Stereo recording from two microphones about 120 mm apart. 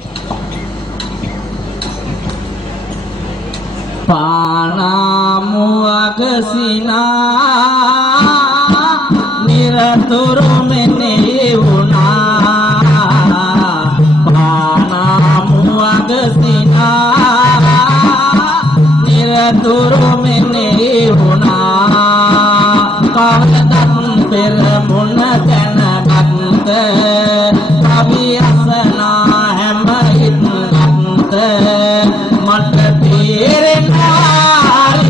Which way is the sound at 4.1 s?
45° left (ahead or behind).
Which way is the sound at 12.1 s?
45° left (ahead or behind).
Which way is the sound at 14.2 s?
40° left (ahead or behind).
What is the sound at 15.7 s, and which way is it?
Music, 50° left (ahead or behind).